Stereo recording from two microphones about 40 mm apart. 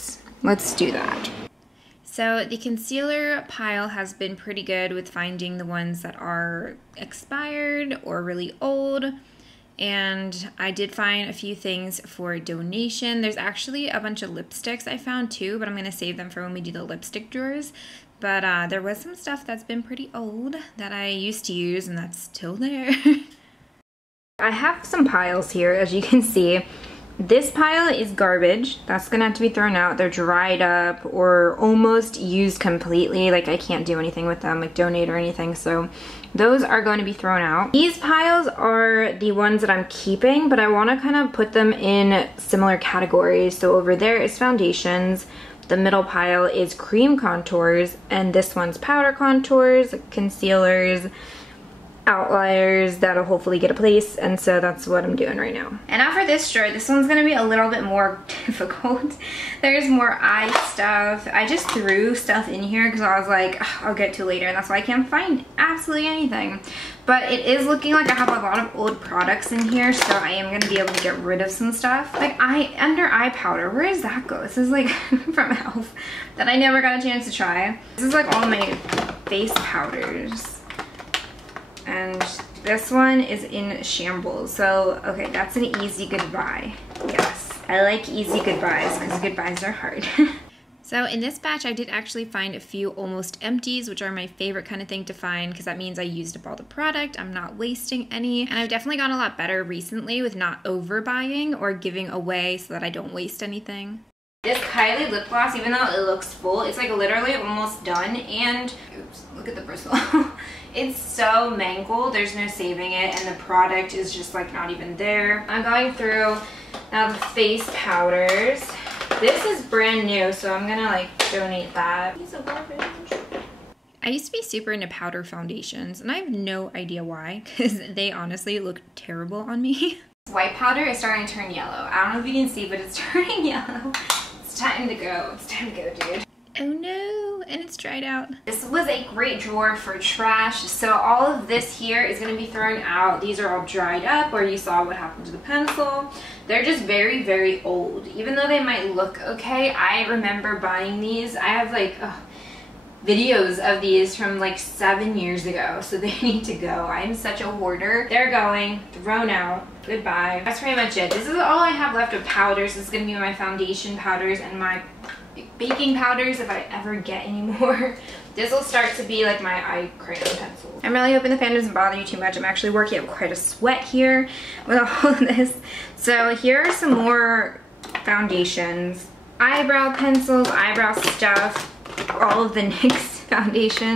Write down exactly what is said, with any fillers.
Let's do that. So the concealer pile has been pretty good with finding the ones that are expired or really old. And I did find a few things for donation. There's actually a bunch of lipsticks I found too, but I'm going to save them for when we do the lipstick drawers. But uh, there was some stuff that's been pretty old that I used to use, and that's still there. I have some piles here, as you can see. This pile is garbage. That's gonna have to be thrown out. They're dried up or almost used completely. Like, I can't do anything with them, like donate or anything. So those are going to be thrown out. These piles are the ones that I'm keeping, but I wanna kind of put them in similar categories. So over there is foundations. The middle pile is cream contours, and this one's powder contours, concealers, outliers that'll hopefully get a place, and so that's what I'm doing right now. And now for this drawer, this one's gonna be a little bit more difficult. There's more eye stuff. I just threw stuff in here because I was like, I'll get to later, and that's why I can't find absolutely anything. But it is looking like I have a lot of old products in here, so I am gonna be able to get rid of some stuff. Like eye under eye powder, where does that go? This is like from e l f that I never got a chance to try. This is like all my face powders. And this one is in shambles. So, okay, that's an easy goodbye. Yes, I like easy goodbyes because goodbyes are hard. So in this batch, I did actually find a few almost empties, which are my favorite kind of thing to find because that means I used up all the product. I'm not wasting any. And I've definitely gotten a lot better recently with not overbuying or giving away so that I don't waste anything. This Kylie lip gloss, even though it looks full, it's like literally almost done, and oops, look at the bristle. It's so mangled, there's no saving it, and the product is just like not even there. I'm going through now the face powders. This is brand new, so I'm gonna like donate that. Piece of garbage. I used to be super into powder foundations, and I have no idea why, because they honestly look terrible on me. White powder is starting to turn yellow. I don't know if you can see, but it's turning yellow. It's time to go. It's time to go, dude. Oh no, and it's dried out. This was a great drawer for trash. So all of this here is gonna be thrown out. These are all dried up, or you saw what happened to the pencil. They're just very, very old. Even though they might look okay, I remember buying these. I have like oh, videos of these from like seven years ago, so they need to go. I'm such a hoarder. They're going, thrown out. Goodbye. That's pretty much it. This is all I have left of powders. This is gonna be my foundation powders and my baking powders if I ever get any more. This will start to be like my eye crayon pencil. I'm really hoping the fan doesn't bother you too much. I'm actually working up quite a sweat here with all of this. So here are some more foundations, eyebrow pencils, eyebrow stuff, all of the NYX foundations.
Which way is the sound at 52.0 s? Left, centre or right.
Centre.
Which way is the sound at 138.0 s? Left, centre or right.
Centre.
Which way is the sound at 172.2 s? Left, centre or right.
Centre.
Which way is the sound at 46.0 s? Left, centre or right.
Centre.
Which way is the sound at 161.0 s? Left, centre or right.
Centre.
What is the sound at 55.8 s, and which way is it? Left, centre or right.
Speech, centre.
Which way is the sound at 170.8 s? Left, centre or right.
Centre.